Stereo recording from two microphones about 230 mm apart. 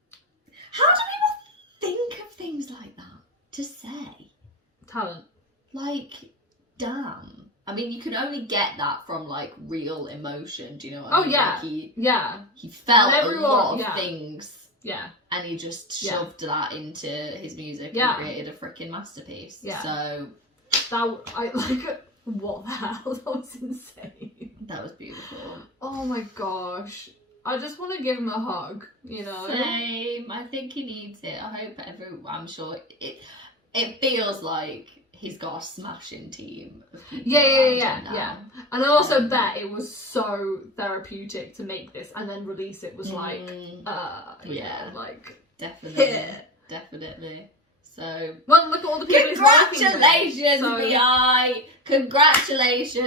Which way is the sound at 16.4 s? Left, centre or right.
Centre.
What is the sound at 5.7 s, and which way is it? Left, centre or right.
A woman's voice, centre.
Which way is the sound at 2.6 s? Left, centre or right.
Centre.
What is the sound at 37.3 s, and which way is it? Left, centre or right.
Speech, centre.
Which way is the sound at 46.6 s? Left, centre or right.
Centre.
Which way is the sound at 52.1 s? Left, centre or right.
Right.